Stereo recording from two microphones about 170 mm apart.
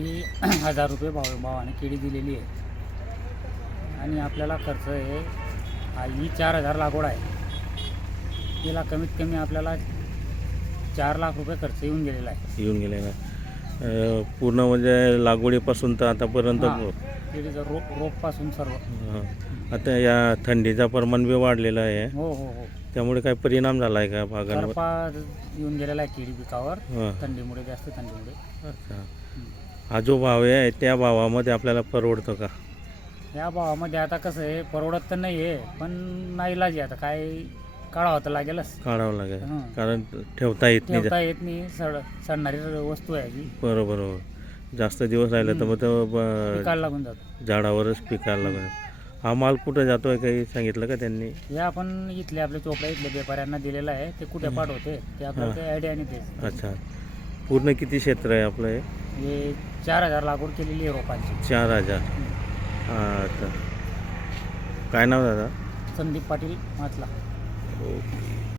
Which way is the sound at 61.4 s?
5° left (ahead or behind).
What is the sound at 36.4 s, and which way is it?
Speech, centre (ahead or behind).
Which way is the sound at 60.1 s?
Centre (ahead or behind).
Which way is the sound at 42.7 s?
5° left (ahead or behind).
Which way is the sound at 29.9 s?
10° left (ahead or behind).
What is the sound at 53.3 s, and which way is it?
Speech, 10° left (ahead or behind).